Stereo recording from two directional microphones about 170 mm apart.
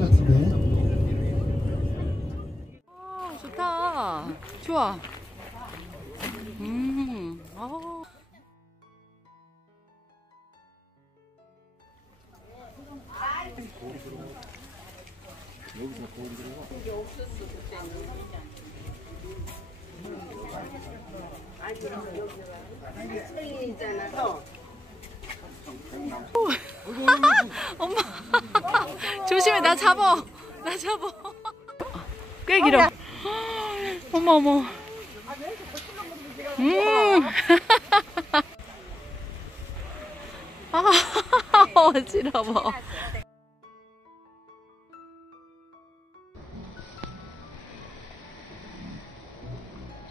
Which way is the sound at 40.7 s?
Centre (ahead or behind).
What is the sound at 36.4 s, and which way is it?
Speech, centre (ahead or behind).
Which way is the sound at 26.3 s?
5° right (ahead or behind).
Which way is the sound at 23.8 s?
45° left (ahead or behind).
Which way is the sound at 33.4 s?
Centre (ahead or behind).